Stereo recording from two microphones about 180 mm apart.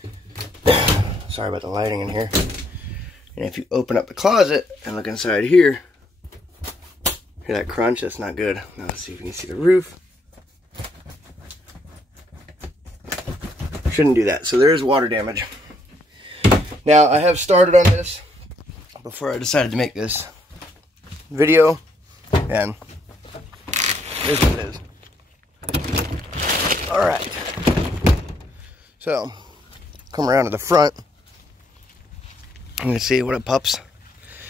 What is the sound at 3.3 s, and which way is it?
Speech, centre (ahead or behind).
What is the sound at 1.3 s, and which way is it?
Speech, 30° right (ahead or behind).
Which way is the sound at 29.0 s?
10° right (ahead or behind).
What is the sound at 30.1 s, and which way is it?
Speech, 20° right (ahead or behind).